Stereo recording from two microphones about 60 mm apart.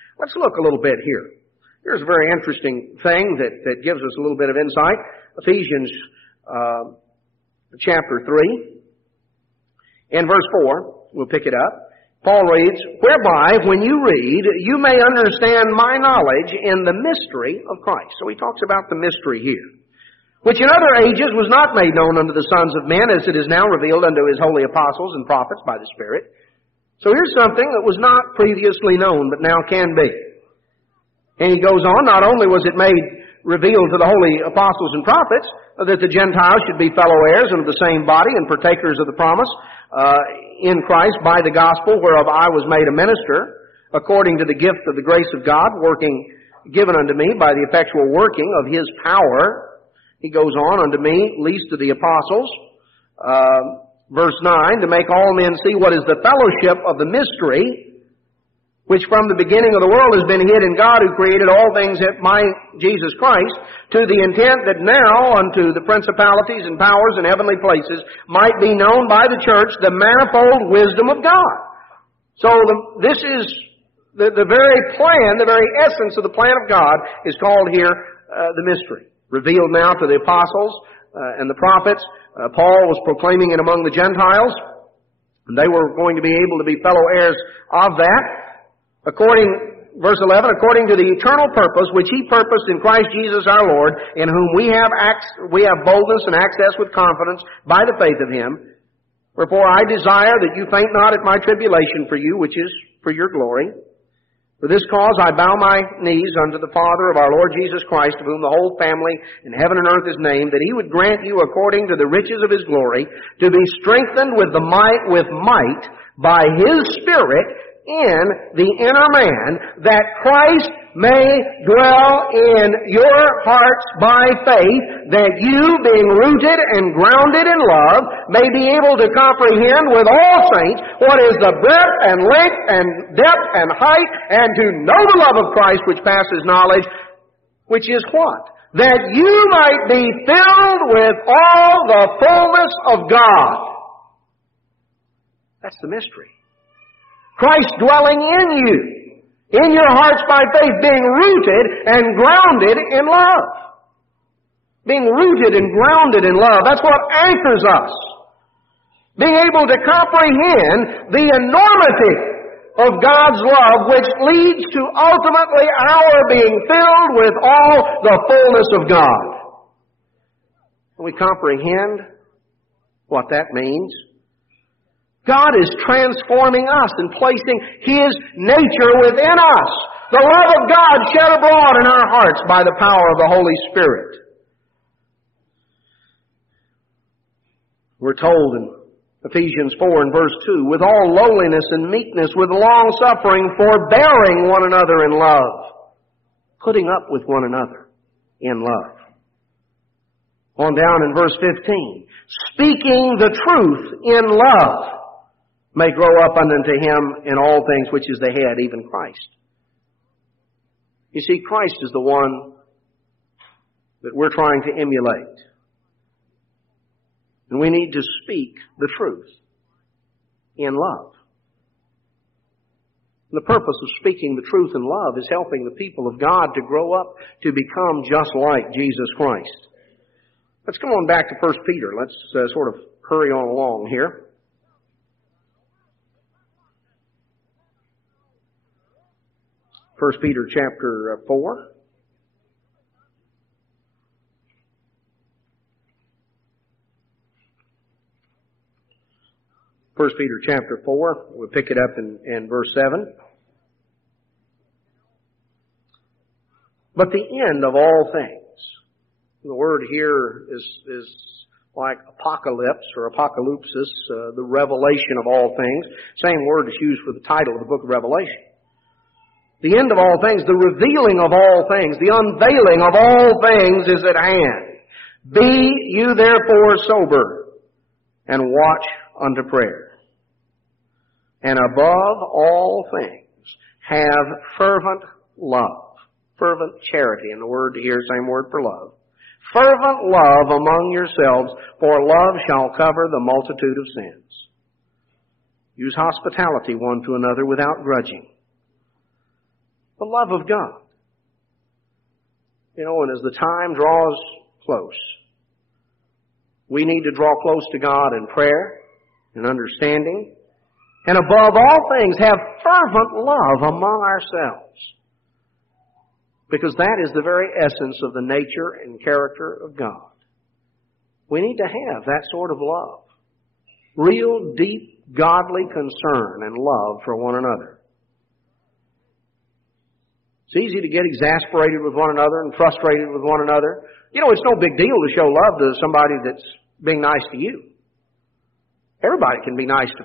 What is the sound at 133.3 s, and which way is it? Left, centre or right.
A man's voice, left.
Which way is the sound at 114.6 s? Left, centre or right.
Left.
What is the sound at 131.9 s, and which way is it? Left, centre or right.
A man's voice, left.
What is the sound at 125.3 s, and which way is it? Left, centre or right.
A man's voice, left.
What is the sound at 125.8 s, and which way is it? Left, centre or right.
A man's voice, left.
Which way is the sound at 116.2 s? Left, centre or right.
Left.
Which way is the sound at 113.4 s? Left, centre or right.
Left.